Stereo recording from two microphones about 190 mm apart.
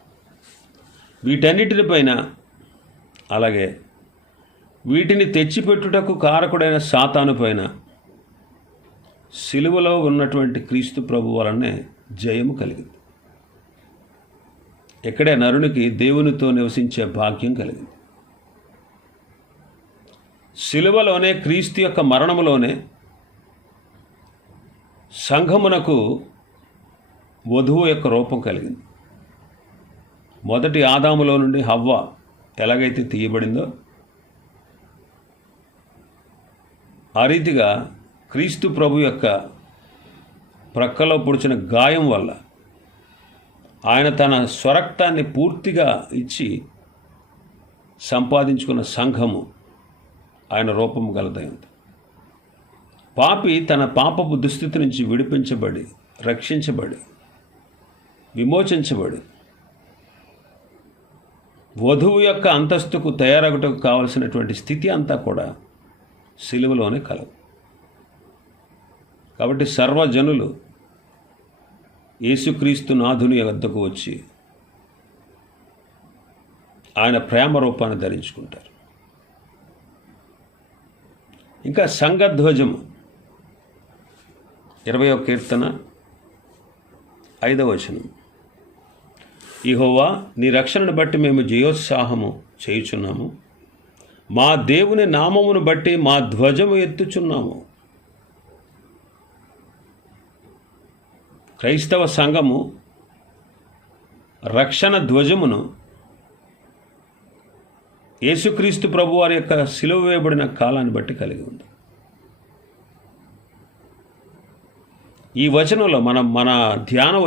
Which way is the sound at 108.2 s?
30° left (ahead or behind).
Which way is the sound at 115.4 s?
30° left (ahead or behind).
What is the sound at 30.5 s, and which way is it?
Speech, 30° left (ahead or behind).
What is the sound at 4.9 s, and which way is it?
Speech, 30° left (ahead or behind).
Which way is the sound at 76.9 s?
35° left (ahead or behind).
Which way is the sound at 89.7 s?
35° left (ahead or behind).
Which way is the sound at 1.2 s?
30° left (ahead or behind).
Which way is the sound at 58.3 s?
30° left (ahead or behind).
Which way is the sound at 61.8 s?
30° left (ahead or behind).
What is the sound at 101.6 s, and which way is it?
Speech, 35° left (ahead or behind).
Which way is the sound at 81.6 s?
30° left (ahead or behind).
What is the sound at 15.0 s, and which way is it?
Speech, 30° left (ahead or behind).